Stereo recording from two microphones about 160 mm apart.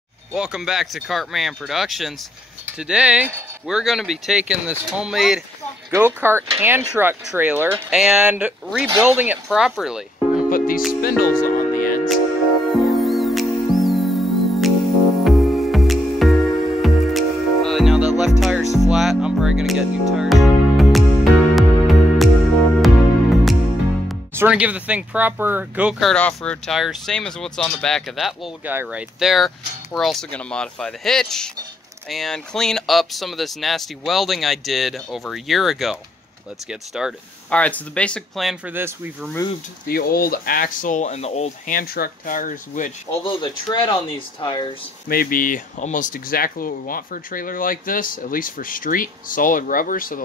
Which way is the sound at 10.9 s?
65° left (ahead or behind).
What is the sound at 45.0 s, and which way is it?
Speech, 65° left (ahead or behind).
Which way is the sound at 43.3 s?
30° left (ahead or behind).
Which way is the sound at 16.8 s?
Centre (ahead or behind).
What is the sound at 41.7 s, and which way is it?
Speech, 65° left (ahead or behind).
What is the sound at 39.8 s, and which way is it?
Speech, 70° left (ahead or behind).